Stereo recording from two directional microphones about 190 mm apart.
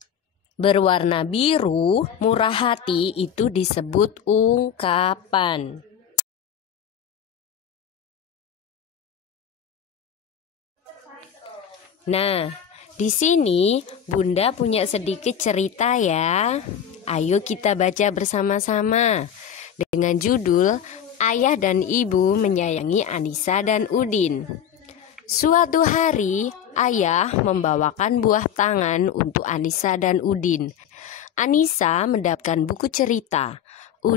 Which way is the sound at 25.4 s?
45° left (ahead or behind).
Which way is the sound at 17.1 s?
35° left (ahead or behind).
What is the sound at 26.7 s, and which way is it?
Speech, 40° left (ahead or behind).